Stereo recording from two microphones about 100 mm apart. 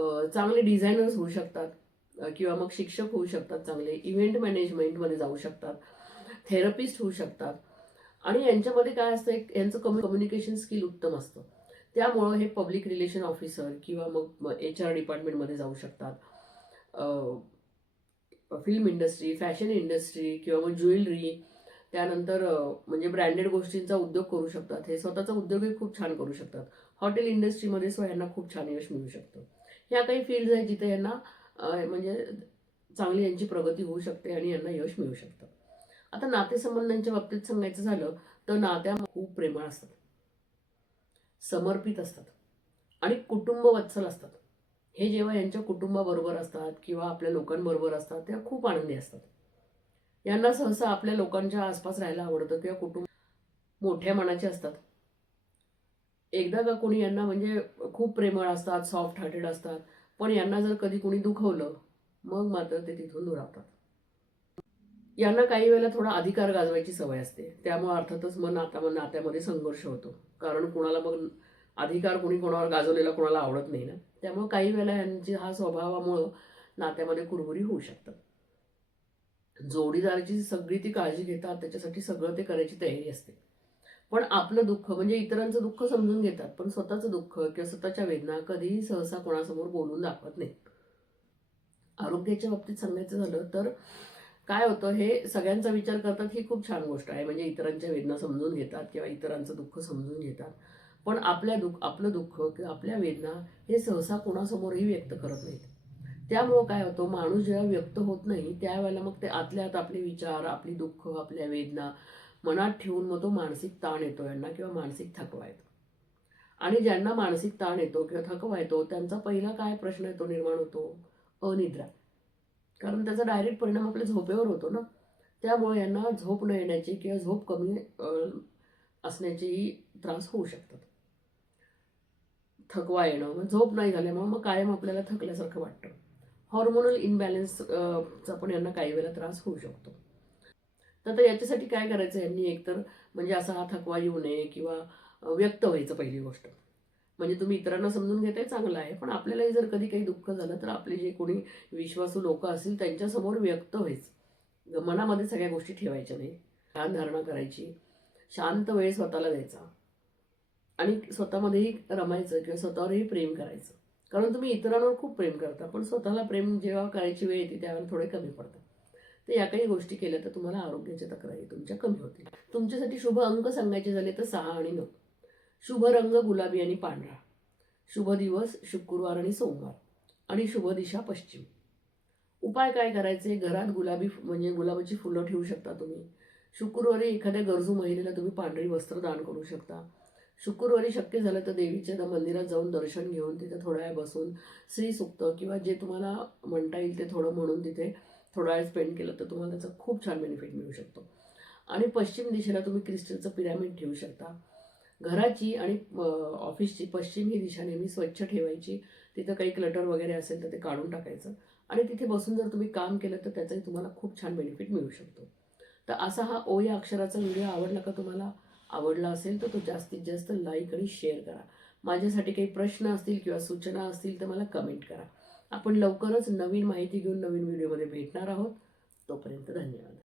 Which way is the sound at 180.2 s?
15° right (ahead or behind).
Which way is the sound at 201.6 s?
15° right (ahead or behind).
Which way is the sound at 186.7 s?
20° right (ahead or behind).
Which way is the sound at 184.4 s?
15° right (ahead or behind).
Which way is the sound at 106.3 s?
20° right (ahead or behind).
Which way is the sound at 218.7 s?
15° right (ahead or behind).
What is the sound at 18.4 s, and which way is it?
Speech, 20° right (ahead or behind).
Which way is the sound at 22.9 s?
20° right (ahead or behind).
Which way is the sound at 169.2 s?
20° right (ahead or behind).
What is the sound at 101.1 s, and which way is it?
Speech, 20° right (ahead or behind).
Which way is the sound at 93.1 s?
20° right (ahead or behind).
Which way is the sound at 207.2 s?
25° right (ahead or behind).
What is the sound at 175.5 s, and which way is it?
A woman's voice, 20° right (ahead or behind).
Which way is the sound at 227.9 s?
15° right (ahead or behind).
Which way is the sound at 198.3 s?
20° right (ahead or behind).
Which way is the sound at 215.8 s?
15° right (ahead or behind).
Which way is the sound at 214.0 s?
15° right (ahead or behind).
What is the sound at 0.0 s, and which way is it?
Speech, 15° right (ahead or behind).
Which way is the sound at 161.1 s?
20° right (ahead or behind).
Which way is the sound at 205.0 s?
20° right (ahead or behind).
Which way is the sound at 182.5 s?
20° right (ahead or behind).